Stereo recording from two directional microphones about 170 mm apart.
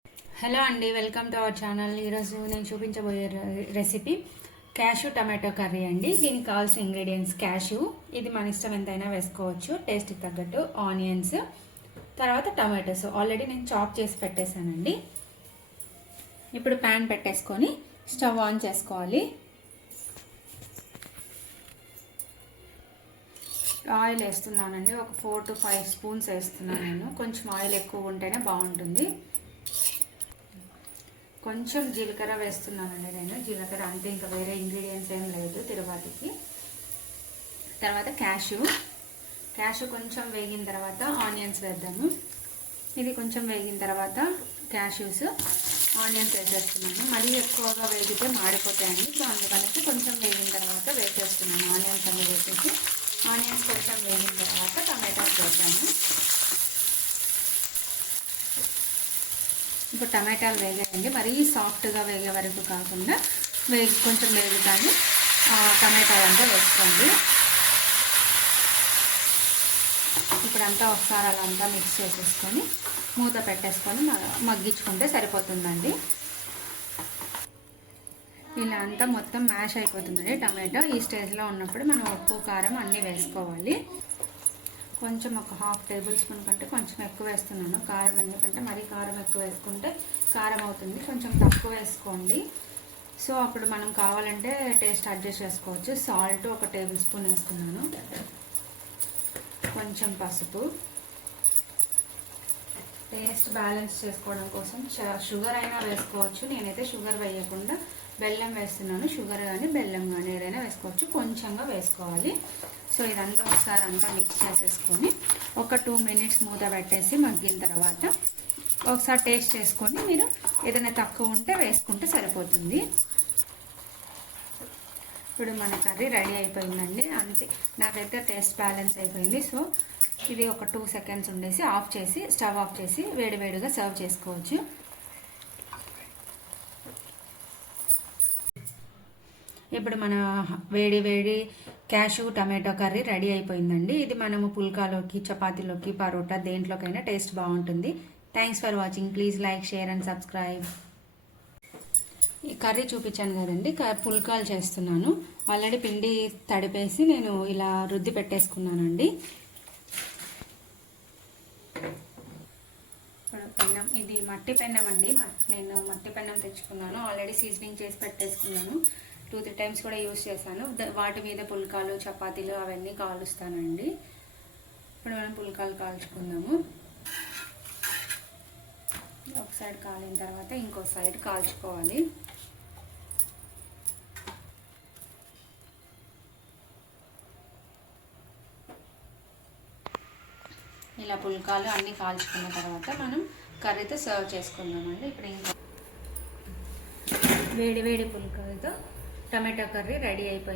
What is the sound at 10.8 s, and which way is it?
A woman's voice, 40° left (ahead or behind).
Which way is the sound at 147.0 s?
50° right (ahead or behind).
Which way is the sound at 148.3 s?
50° right (ahead or behind).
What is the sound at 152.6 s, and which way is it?
A woman's voice, 35° left (ahead or behind).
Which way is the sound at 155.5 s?
45° left (ahead or behind).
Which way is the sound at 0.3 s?
55° left (ahead or behind).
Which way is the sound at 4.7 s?
50° left (ahead or behind).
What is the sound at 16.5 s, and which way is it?
A woman's voice, 25° left (ahead or behind).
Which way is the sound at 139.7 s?
50° right (ahead or behind).